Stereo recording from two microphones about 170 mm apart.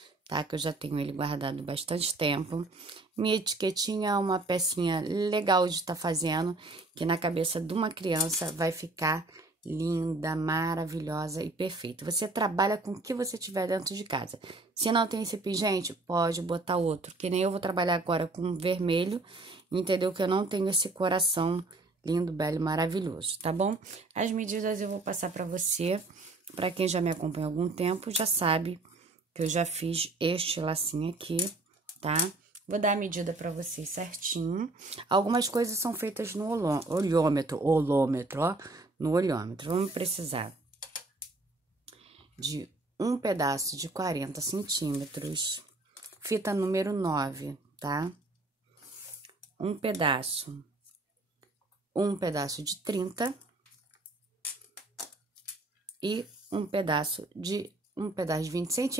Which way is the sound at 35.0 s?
25° right (ahead or behind).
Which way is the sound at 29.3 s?
45° right (ahead or behind).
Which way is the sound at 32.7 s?
50° right (ahead or behind).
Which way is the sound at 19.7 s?
30° right (ahead or behind).